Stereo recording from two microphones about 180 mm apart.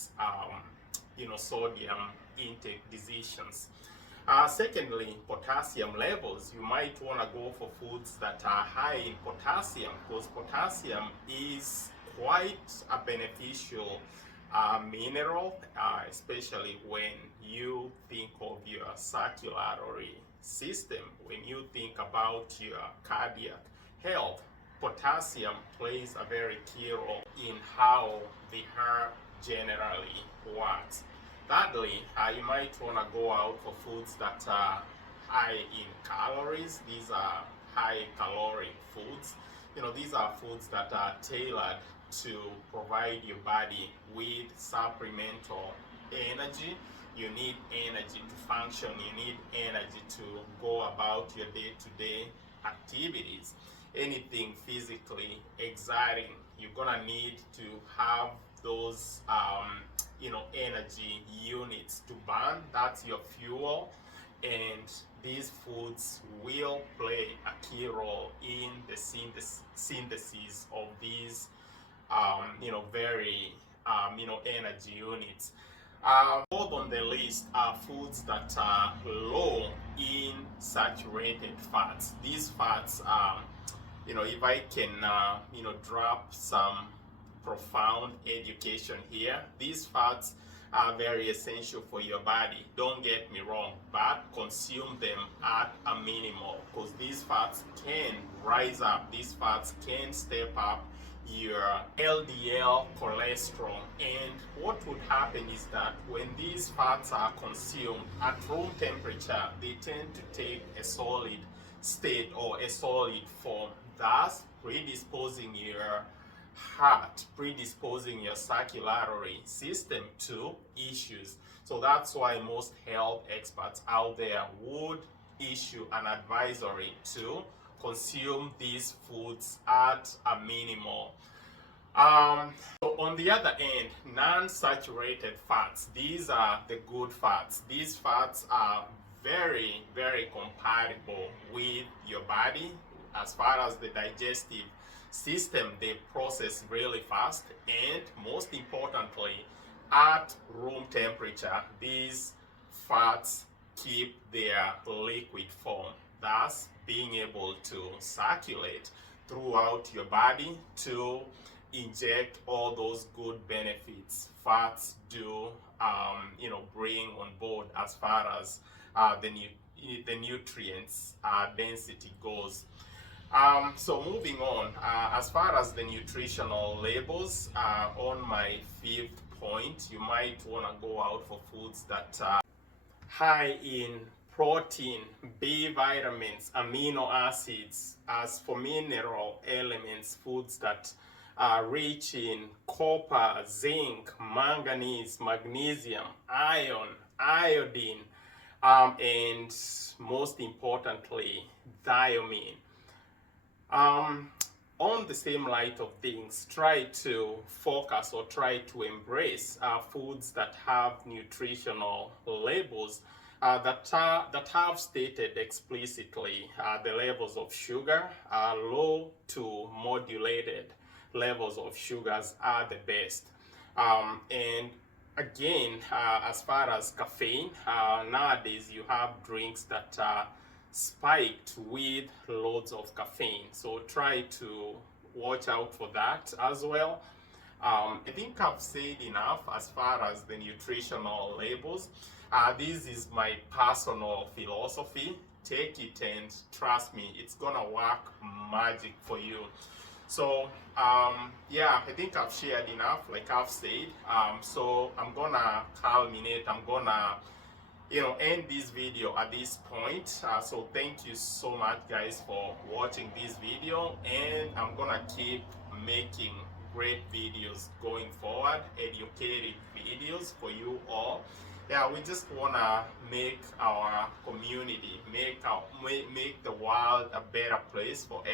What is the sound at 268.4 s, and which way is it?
A man's voice, 15° right (ahead or behind).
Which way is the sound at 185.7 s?
15° right (ahead or behind).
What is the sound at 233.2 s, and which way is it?
Speech, 15° right (ahead or behind).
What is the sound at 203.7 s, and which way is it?
Speech, 10° right (ahead or behind).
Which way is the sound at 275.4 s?
15° right (ahead or behind).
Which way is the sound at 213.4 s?
15° right (ahead or behind).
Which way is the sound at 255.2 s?
10° right (ahead or behind).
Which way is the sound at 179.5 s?
15° right (ahead or behind).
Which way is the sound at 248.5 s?
10° right (ahead or behind).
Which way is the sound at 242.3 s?
15° right (ahead or behind).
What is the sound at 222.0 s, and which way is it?
Speech, 15° right (ahead or behind).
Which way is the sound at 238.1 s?
15° right (ahead or behind).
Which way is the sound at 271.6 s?
15° right (ahead or behind).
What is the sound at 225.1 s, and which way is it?
Speech, 15° right (ahead or behind).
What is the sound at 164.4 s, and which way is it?
Speech, 15° right (ahead or behind).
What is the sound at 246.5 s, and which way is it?
Speech, 15° right (ahead or behind).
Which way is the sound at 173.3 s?
15° right (ahead or behind).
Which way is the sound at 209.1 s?
15° right (ahead or behind).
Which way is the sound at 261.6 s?
15° right (ahead or behind).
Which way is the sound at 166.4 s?
15° right (ahead or behind).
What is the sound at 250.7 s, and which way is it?
Speech, 15° right (ahead or behind).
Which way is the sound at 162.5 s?
15° right (ahead or behind).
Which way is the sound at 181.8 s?
15° right (ahead or behind).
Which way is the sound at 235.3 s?
15° right (ahead or behind).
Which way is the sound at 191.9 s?
15° right (ahead or behind).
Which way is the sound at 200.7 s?
15° right (ahead or behind).